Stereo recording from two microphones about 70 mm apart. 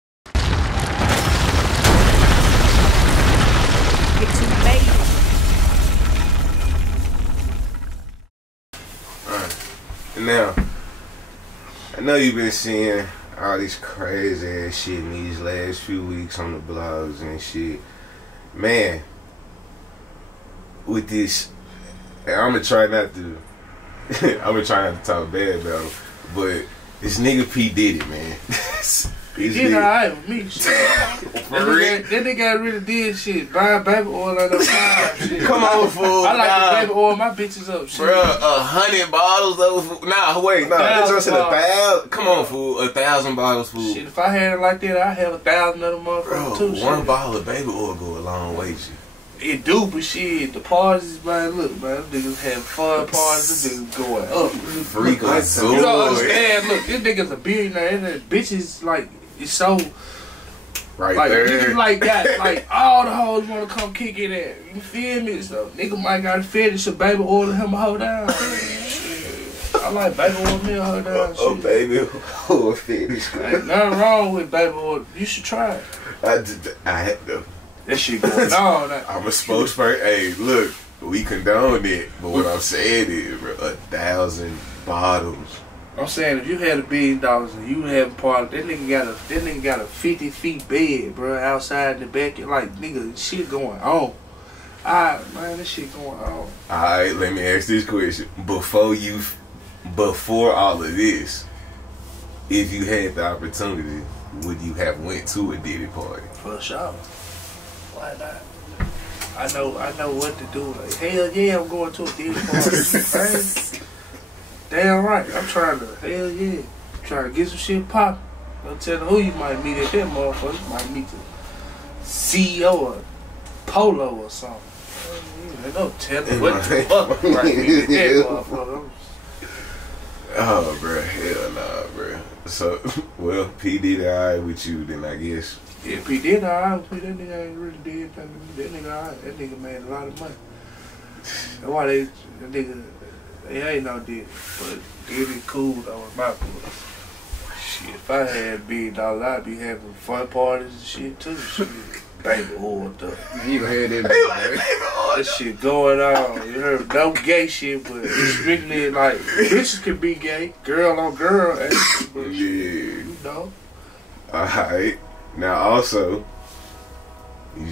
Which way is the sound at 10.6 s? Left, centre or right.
Centre.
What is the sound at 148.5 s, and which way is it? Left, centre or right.
Speech, centre.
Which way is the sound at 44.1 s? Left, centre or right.
Centre.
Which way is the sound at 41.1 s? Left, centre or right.
Centre.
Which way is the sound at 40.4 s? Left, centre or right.
Centre.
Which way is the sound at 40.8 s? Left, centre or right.
Centre.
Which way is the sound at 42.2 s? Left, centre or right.
Left.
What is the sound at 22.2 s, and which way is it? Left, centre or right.
Speech, centre.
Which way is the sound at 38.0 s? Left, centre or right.
Left.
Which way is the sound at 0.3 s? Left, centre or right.
Centre.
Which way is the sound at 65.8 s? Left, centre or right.
Centre.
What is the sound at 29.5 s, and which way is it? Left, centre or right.
Speech, centre.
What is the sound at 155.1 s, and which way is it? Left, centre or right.
Speech, centre.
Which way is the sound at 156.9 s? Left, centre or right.
Centre.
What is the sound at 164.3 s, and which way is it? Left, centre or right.
A man's voice, centre.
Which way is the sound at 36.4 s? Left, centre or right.
Left.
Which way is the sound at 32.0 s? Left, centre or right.
Centre.